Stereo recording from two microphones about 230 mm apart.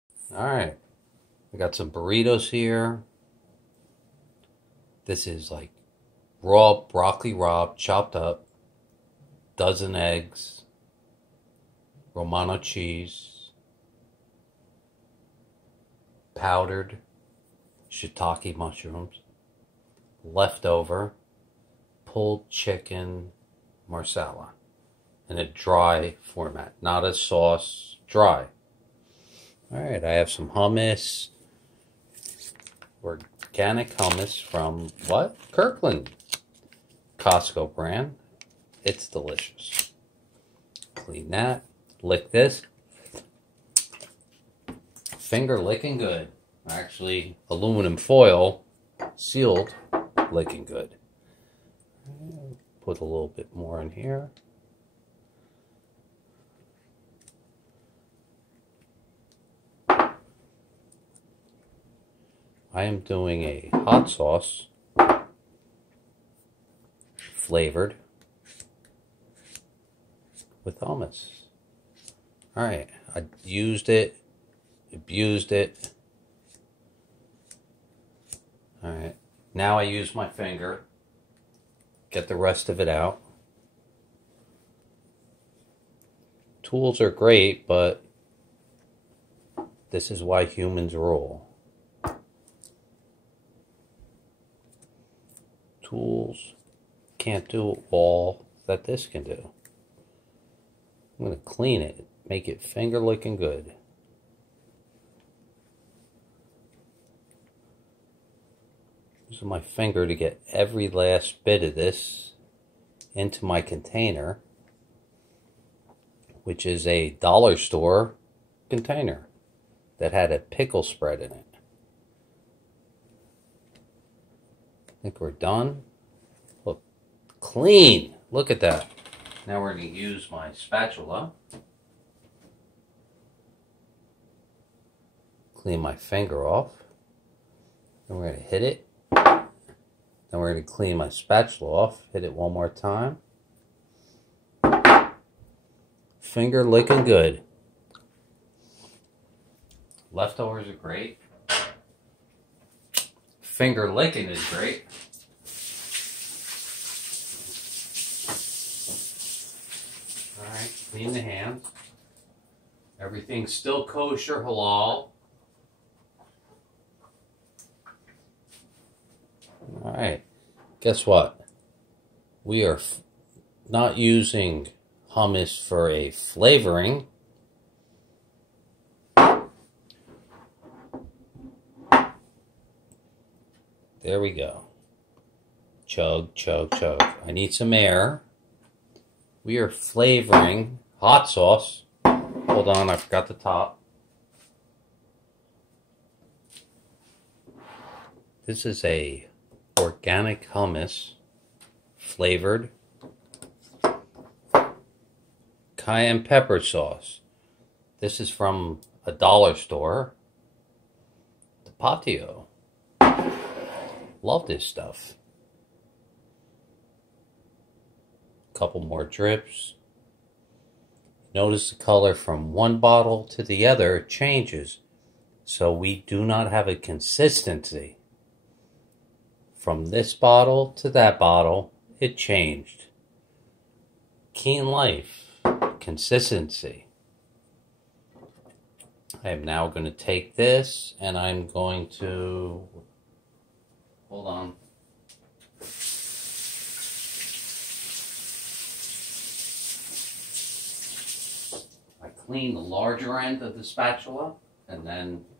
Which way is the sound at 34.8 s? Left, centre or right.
Right.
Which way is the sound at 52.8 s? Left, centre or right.
Centre.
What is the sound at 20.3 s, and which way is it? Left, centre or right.
Speech, centre.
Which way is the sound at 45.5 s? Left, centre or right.
Centre.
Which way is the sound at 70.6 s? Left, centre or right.
Centre.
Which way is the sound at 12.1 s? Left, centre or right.
Centre.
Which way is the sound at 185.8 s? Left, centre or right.
Right.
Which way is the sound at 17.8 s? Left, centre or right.
Centre.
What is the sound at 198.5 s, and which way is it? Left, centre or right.
Speech, centre.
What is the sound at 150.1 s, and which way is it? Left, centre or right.
Speech, centre.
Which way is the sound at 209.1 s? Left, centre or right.
Centre.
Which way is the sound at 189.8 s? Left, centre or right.
Centre.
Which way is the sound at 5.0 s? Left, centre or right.
Centre.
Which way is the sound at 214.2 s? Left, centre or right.
Centre.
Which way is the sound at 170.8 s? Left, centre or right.
Right.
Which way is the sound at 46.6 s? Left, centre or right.
Left.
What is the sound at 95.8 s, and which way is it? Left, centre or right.
Speech, centre.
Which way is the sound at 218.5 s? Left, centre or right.
Right.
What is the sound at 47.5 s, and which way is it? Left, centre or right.
Speech, centre.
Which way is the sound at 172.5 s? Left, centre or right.
Right.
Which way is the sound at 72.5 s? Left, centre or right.
Centre.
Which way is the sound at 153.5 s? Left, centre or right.
Centre.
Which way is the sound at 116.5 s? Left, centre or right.
Centre.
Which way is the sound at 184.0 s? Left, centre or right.
Right.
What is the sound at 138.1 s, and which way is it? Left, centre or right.
Speech, centre.